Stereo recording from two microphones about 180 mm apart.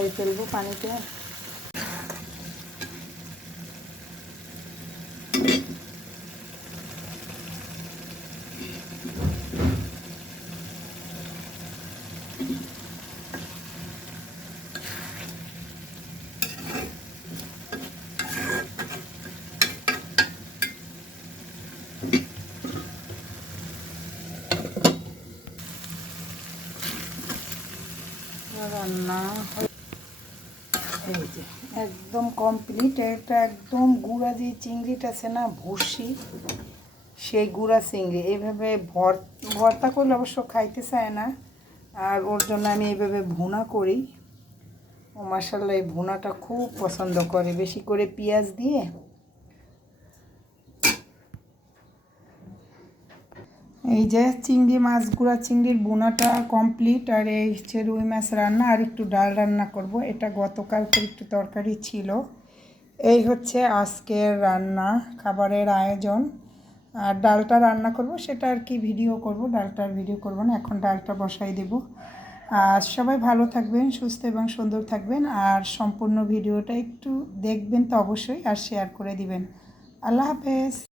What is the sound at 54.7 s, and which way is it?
A woman's voice, 15° right (ahead or behind).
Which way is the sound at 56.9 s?
Centre (ahead or behind).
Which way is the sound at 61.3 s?
5° left (ahead or behind).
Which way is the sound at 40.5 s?
10° left (ahead or behind).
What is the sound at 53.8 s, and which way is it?
Speech, centre (ahead or behind).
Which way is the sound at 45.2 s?
5° left (ahead or behind).